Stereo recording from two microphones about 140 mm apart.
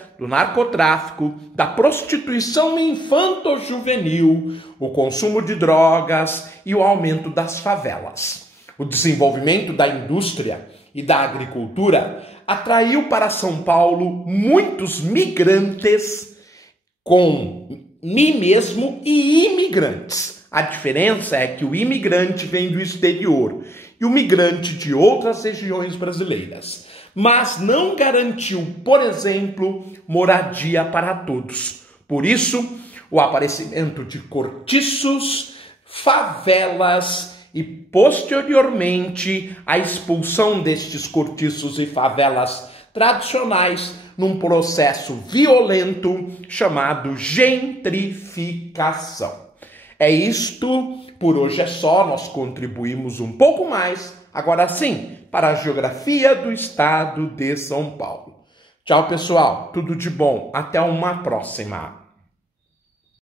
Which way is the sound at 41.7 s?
40° left (ahead or behind).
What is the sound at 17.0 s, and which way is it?
Speech, 35° left (ahead or behind).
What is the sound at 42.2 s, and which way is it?
Speech, 45° left (ahead or behind).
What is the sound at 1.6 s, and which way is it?
Speech, 15° left (ahead or behind).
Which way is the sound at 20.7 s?
15° left (ahead or behind).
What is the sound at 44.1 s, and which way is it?
Speech, 25° left (ahead or behind).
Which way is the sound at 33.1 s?
20° left (ahead or behind).